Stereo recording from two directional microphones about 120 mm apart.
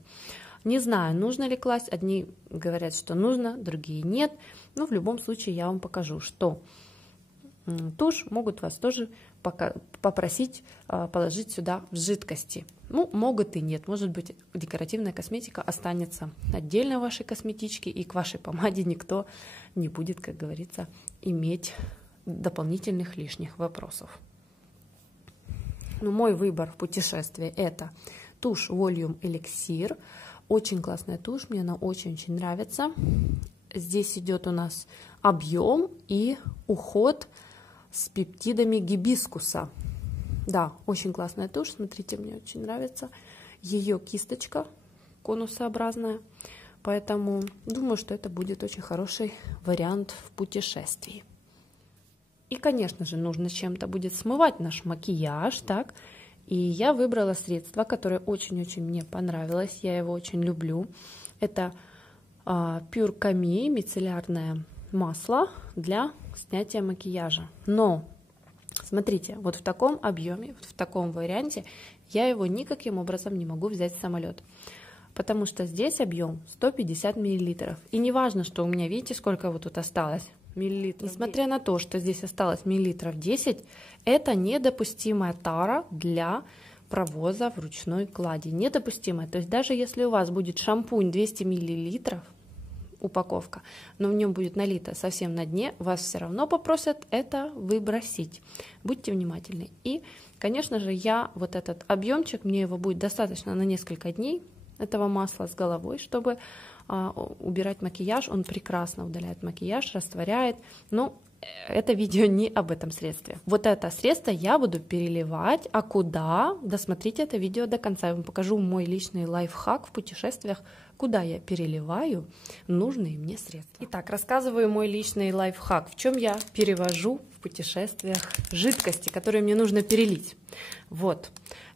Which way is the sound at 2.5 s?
15° left (ahead or behind).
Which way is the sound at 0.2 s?
10° left (ahead or behind).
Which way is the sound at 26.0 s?
15° left (ahead or behind).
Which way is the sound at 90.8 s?
Centre (ahead or behind).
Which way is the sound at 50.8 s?
35° left (ahead or behind).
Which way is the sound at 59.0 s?
5° left (ahead or behind).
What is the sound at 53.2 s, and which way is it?
Speech, 5° left (ahead or behind).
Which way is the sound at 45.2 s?
5° left (ahead or behind).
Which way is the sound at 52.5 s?
15° left (ahead or behind).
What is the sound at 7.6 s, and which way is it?
Speech, 15° left (ahead or behind).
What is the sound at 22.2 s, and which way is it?
Speech, centre (ahead or behind).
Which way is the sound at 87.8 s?
5° left (ahead or behind).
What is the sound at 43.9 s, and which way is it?
A woman's voice, 20° left (ahead or behind).